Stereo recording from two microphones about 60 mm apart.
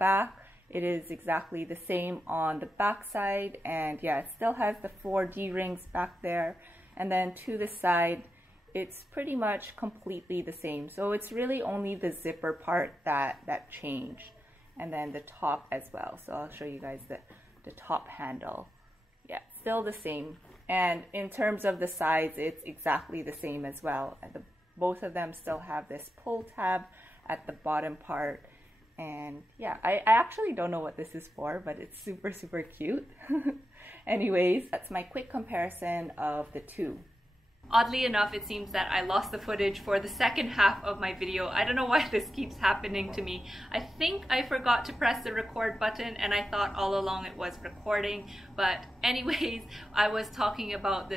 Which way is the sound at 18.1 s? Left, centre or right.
Right.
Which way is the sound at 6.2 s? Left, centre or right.
Right.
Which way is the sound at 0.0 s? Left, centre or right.
Right.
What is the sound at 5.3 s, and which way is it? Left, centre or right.
A woman's voice, right.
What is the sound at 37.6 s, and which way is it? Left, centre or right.
A woman's voice, centre.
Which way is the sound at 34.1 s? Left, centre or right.
Right.